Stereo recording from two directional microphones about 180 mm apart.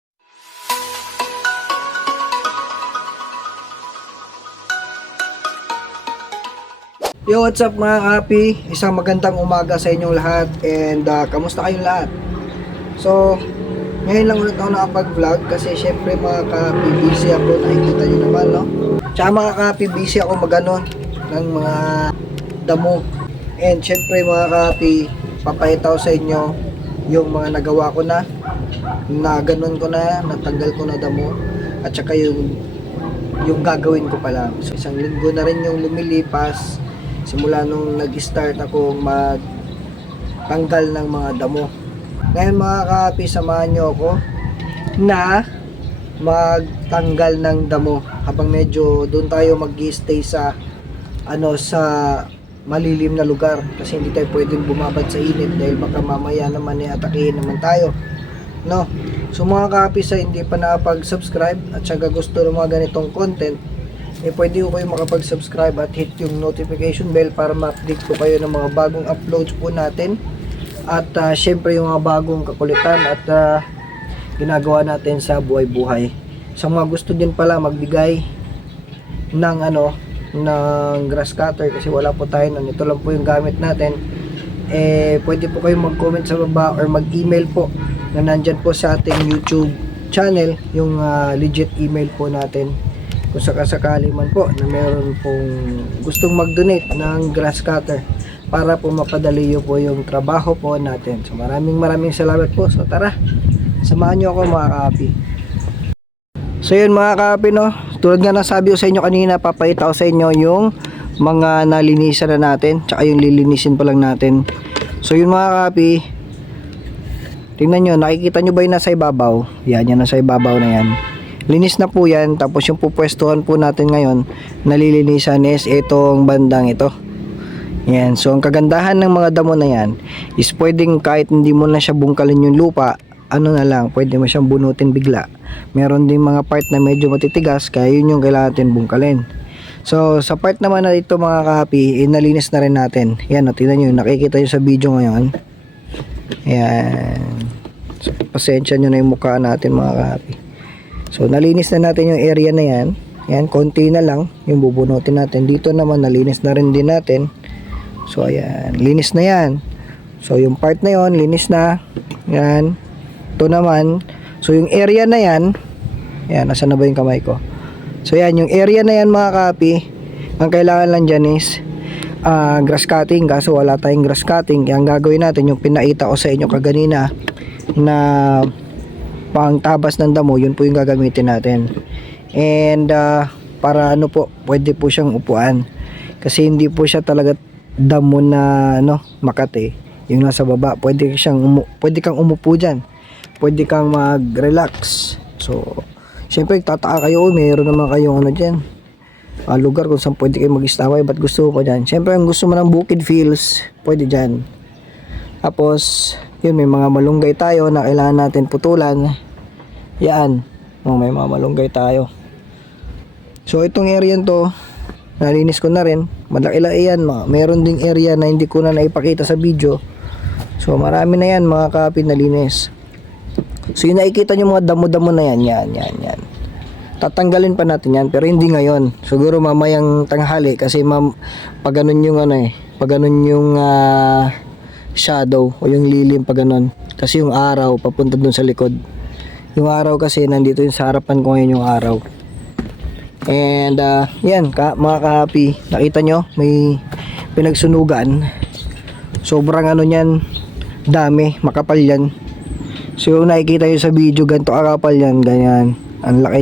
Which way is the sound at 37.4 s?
70° right (ahead or behind).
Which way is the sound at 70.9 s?
5° right (ahead or behind).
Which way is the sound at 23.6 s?
5° right (ahead or behind).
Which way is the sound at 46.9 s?
Centre (ahead or behind).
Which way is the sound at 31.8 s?
Centre (ahead or behind).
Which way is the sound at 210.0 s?
25° left (ahead or behind).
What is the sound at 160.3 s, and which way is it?
Speech, 15° right (ahead or behind).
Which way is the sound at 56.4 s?
Centre (ahead or behind).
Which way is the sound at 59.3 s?
5° right (ahead or behind).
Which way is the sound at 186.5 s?
5° right (ahead or behind).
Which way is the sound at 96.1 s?
Centre (ahead or behind).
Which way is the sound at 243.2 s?
20° left (ahead or behind).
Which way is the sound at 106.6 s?
Centre (ahead or behind).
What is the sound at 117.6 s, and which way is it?
Speech, 10° left (ahead or behind).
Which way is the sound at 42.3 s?
5° right (ahead or behind).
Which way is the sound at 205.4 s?
20° left (ahead or behind).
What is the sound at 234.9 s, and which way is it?
A man's voice, 20° left (ahead or behind).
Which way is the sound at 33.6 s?
Centre (ahead or behind).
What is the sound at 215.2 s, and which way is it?
A man's voice, 15° left (ahead or behind).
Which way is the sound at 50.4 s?
5° right (ahead or behind).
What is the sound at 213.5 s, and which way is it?
Speech, 40° left (ahead or behind).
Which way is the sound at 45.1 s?
5° right (ahead or behind).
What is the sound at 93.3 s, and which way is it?
Speech, 5° right (ahead or behind).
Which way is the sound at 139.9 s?
5° left (ahead or behind).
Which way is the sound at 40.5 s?
Centre (ahead or behind).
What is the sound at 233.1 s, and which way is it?
Music, 15° left (ahead or behind).